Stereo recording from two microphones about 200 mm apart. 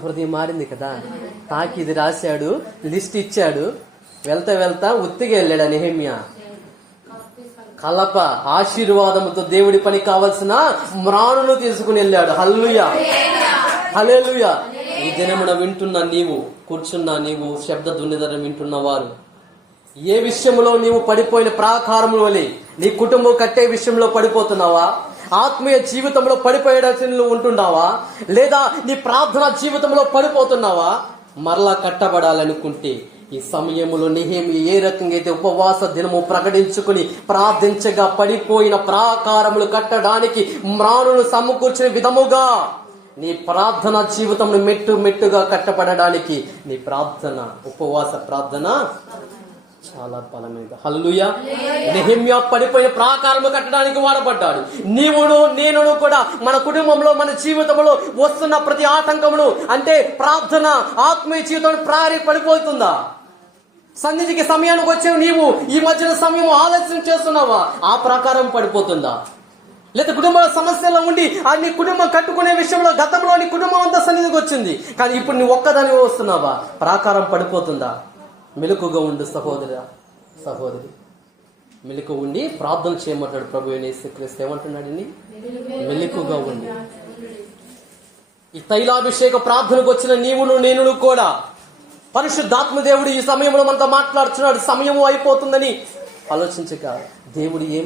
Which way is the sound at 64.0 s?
15° right (ahead or behind).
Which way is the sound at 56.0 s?
Centre (ahead or behind).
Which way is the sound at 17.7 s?
25° right (ahead or behind).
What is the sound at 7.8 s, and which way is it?
A man's voice, 15° right (ahead or behind).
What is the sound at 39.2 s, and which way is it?
A man's voice, 15° right (ahead or behind).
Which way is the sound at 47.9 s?
25° right (ahead or behind).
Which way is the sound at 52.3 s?
20° right (ahead or behind).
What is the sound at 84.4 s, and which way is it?
A man's voice, 25° right (ahead or behind).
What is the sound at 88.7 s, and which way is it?
A man's voice, 20° right (ahead or behind).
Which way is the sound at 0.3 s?
15° right (ahead or behind).